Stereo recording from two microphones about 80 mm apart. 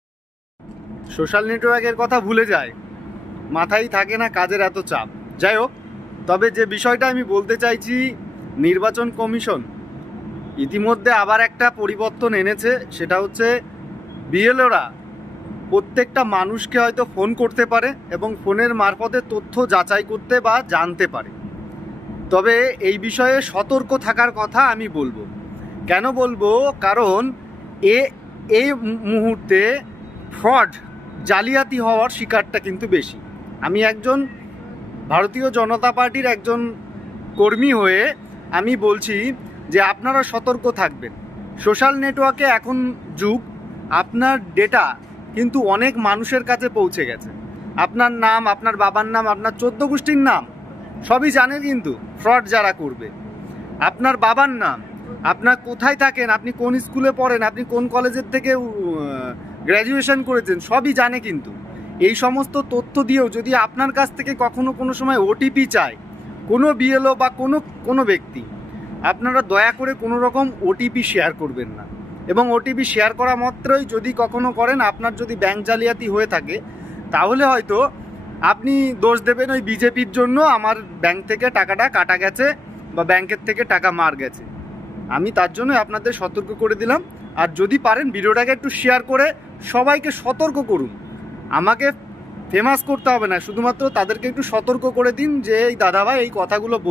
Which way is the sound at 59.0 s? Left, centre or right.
Centre.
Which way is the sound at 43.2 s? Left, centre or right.
Centre.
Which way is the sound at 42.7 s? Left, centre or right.
Right.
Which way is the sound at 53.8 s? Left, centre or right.
Centre.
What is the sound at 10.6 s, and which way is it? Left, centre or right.
Speech, centre.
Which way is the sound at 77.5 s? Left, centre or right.
Right.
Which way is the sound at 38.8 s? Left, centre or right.
Centre.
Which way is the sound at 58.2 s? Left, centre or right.
Right.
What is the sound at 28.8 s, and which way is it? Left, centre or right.
Speech, right.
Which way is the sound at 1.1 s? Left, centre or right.
Centre.